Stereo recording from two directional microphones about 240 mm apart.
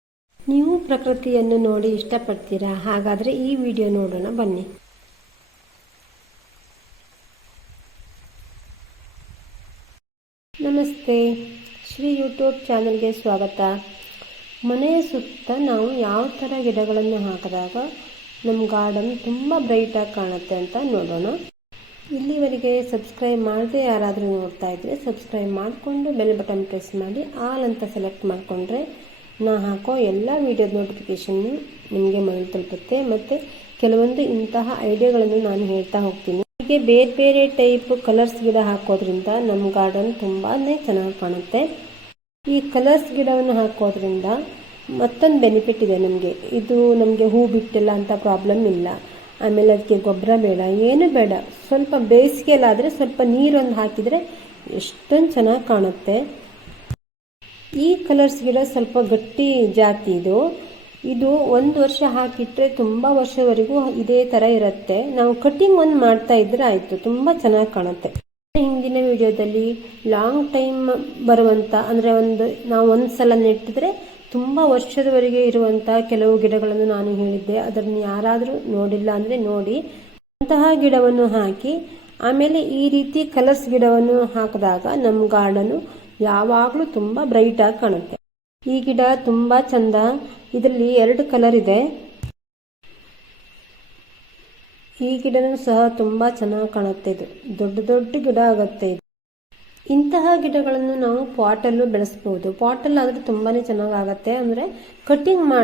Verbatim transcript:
ನೀವು ಪ್ರಕೃತಿಯನ್ನು ನೋಡಿ ಇಷ್ಟಪಡ್ತೀರಾ? ಹಾಗಾದರೆ ಈ ವಿಡಿಯೋ ನೋಡೋಣ ಬನ್ನಿ. ನಮಸ್ತೆ, ಶ್ರೀ ಯೂಟ್ಯೂಬ್ ಚಾನಲ್ಗೆ ಸ್ವಾಗತ. ಮನೆಯ ಸುತ್ತ ನಾವು ಯಾವ ಥರ ಗಿಡಗಳನ್ನು ಹಾಕಿದಾಗ ನಮ್ಮ ಗಾರ್ಡನ್ ತುಂಬ ಬ್ರೈಟಾಗಿ ಕಾಣುತ್ತೆ ಅಂತ ನೋಡೋಣ. ಇಲ್ಲಿವರೆಗೆ ಸಬ್ಸ್ಕ್ರೈಬ್ ಮಾಡದೆ ಯಾರಾದರೂ ನೋಡ್ತಾ ಇದ್ದರೆ ಸಬ್ಸ್ಕ್ರೈಬ್ ಮಾಡಿಕೊಂಡು ಬೆಲ್ ಬಟನ್ ಪ್ರೆಸ್ ಮಾಡಿ ಆಲ್ ಅಂತ ಸೆಲೆಕ್ಟ್ ಮಾಡಿಕೊಂಡ್ರೆ ನಾ ಹಾಕೋ ಎಲ್ಲ ವೀಡಿಯೋದ ನೋಟಿಫಿಕೇಷನ್ನು ನಿಮಗೆ ಮನೆ ತಲುಪುತ್ತೆ. ಮತ್ತು ಕೆಲವೊಂದು ಇಂತಹ ಐಡಿಯಾಗಳನ್ನು ನಾನು ಹೇಳ್ತಾ ಹೋಗ್ತೀನಿ. ಹೀಗೆ ಬೇರೆ ಬೇರೆ ಟೈಪ್ ಕಲರ್ಸ್ ಗಿಡ ಹಾಕೋದ್ರಿಂದ ನಮ್ಮ ಗಾರ್ಡನ್ ತುಂಬಾ ಚೆನ್ನಾಗಿ ಕಾಣುತ್ತೆ. ಈ ಕಲರ್ಸ್ ಗಿಡವನ್ನು ಹಾಕೋದ್ರಿಂದ ಮತ್ತೊಂದು ಬೆನಿಫಿಟ್ ಇದೆ ನಮಗೆ. ಇದು ನಮಗೆ ಹೂ ಬಿಟ್ಟಿಲ್ಲ ಅಂತ ಪ್ರಾಬ್ಲಮ್ ಇಲ್ಲ. ಆಮೇಲೆ ಅದಕ್ಕೆ ಗೊಬ್ಬರ ಬೇಡ, ಏನು ಬೇಡ. ಸ್ವಲ್ಪ ಬೇಸಿಗೆಯಲ್ಲಾದರೆ ಸ್ವಲ್ಪ ನೀರೊಂದು ಹಾಕಿದರೆ ಎಷ್ಟೊಂದು ಚೆನ್ನಾಗಿ ಕಾಣುತ್ತೆ. ಈ ಕಲರ್ಸ್ ಗಿಡ ಸ್ವಲ್ಪ ಗಟ್ಟಿ ಜಾತಿ. ಇದು ಇದು ಒಂದು ವರ್ಷ ಹಾಕಿಟ್ರೆ ತುಂಬ ವರ್ಷವರೆಗೂ ಇದೇ ಥರ ಇರುತ್ತೆ. ನಾವು ಕಟ್ಟಿಂಗ್ ಒಂದು ಮಾಡ್ತಾ ಇದ್ರೆ ಆಯಿತು, ತುಂಬ ಚೆನ್ನಾಗಿ ಕಾಣುತ್ತೆ. ಹಿಂದಿನ ವಿಡಿಯೋದಲ್ಲಿ ಲಾಂಗ್ ಟೈಮ್ ಬರುವಂಥ, ಅಂದರೆ ಒಂದು ನಾವು ಒಂದು ಸಲ ನೆಟ್ಟಿದ್ರೆ ತುಂಬ ವರ್ಷದವರೆಗೆ ಇರುವಂಥ ಕೆಲವು ಗಿಡಗಳನ್ನು ನಾನು ಹೇಳಿದ್ದೆ. ಅದನ್ನು ಯಾರಾದರೂ ನೋಡಿಲ್ಲ ಅಂದರೆ ನೋಡಿ. ಅಂತಹ ಗಿಡವನ್ನು ಹಾಕಿ ಆಮೇಲೆ ಈ ರೀತಿ ಕಲರ್ಸ್ ಗಿಡವನ್ನು ಹಾಕಿದಾಗ ನಮ್ಮ ಗಾರ್ಡನು ಯಾವಾಗಲೂ ತುಂಬ ಬ್ರೈಟಾಗಿ ಕಾಣುತ್ತೆ. ಈ ಗಿಡ ತುಂಬ ಚಂದ. ಇದರಲ್ಲಿ ಎರಡು ಕಲರ್ ಇದೆ. ಈ ಗಿಡನೂ ಸಹ ತುಂಬ ಚೆನ್ನಾಗಿ ಕಾಣುತ್ತೆ. ಇದು ದೊಡ್ಡ ದೊಡ್ಡ ಗಿಡ ಆಗುತ್ತೆ. ಇಂತಹ ಗಿಡಗಳನ್ನು ನಾವು ಪಾಟಲ್ಲೂ ಬೆಳೆಸ್ಬೋದು. ಪಾಟಲ್ಲಿ ಆದರೆ ತುಂಬಾ ಚೆನ್ನಾಗಿ ಆಗುತ್ತೆ. ಅಂದರೆ ಕಟ್ಟಿಂಗ್ ಮಾಡಿ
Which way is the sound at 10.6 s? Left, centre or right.
Right.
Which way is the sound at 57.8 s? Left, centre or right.
Right.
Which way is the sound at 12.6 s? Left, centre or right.
Right.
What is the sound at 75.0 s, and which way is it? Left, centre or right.
A woman's voice, centre.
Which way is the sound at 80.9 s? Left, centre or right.
Centre.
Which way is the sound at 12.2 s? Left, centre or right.
Right.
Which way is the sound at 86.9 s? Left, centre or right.
Right.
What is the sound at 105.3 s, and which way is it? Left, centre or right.
Speech, centre.